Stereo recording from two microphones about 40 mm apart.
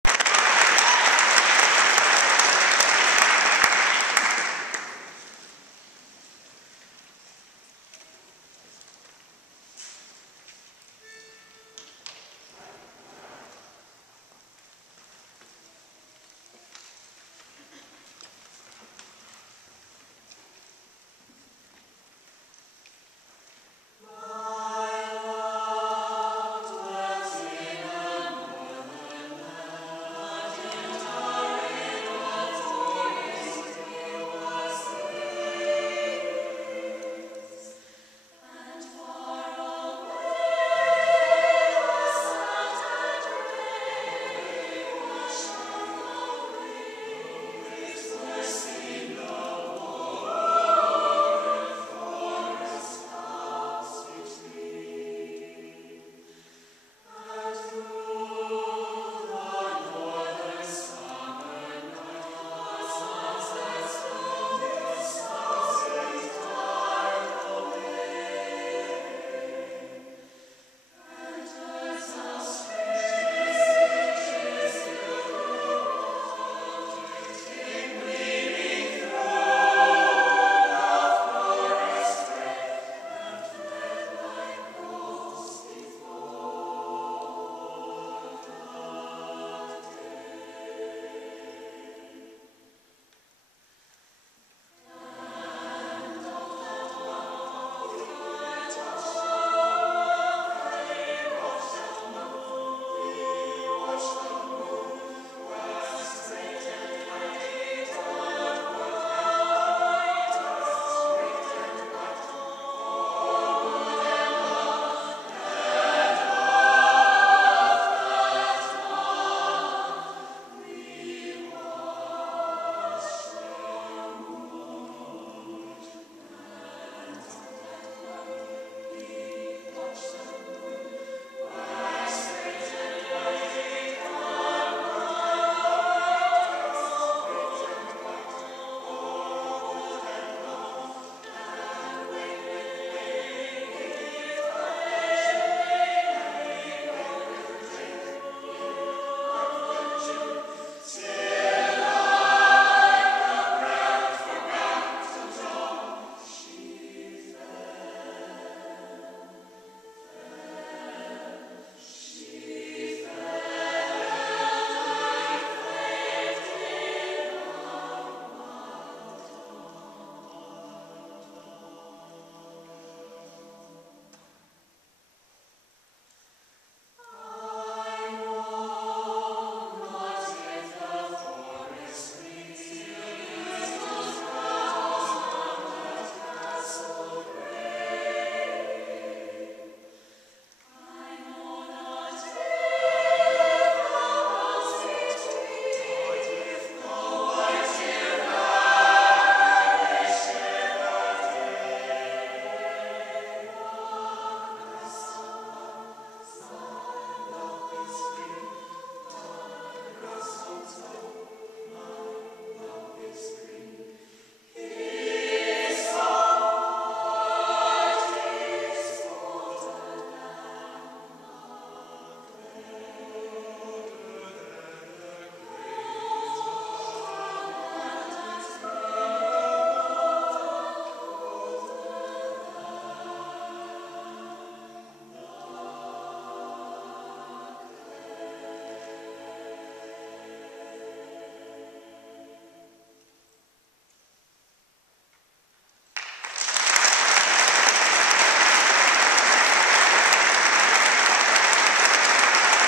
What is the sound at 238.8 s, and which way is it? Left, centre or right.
Music, centre.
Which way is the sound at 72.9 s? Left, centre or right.
Centre.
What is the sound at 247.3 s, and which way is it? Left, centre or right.
Applause, right.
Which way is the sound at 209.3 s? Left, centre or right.
Centre.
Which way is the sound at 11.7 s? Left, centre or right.
Right.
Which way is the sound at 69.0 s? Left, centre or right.
Centre.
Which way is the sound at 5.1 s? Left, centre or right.
Right.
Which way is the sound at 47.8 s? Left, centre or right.
Centre.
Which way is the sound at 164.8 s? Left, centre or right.
Centre.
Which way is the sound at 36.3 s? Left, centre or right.
Centre.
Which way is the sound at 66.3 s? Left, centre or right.
Centre.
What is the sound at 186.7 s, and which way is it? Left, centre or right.
Music, centre.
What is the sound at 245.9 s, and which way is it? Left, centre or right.
Applause, right.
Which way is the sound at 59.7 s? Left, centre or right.
Centre.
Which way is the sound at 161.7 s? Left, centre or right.
Centre.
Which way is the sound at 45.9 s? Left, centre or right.
Centre.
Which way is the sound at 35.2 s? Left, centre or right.
Centre.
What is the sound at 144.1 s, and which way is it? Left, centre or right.
Choir, centre.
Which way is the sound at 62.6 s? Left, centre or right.
Centre.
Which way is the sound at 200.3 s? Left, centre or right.
Centre.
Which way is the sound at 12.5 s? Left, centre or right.
Right.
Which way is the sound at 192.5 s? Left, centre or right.
Centre.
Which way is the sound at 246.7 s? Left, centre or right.
Right.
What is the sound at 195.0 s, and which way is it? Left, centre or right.
Music, centre.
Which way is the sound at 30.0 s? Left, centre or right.
Centre.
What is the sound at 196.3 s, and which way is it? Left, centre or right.
Choir, centre.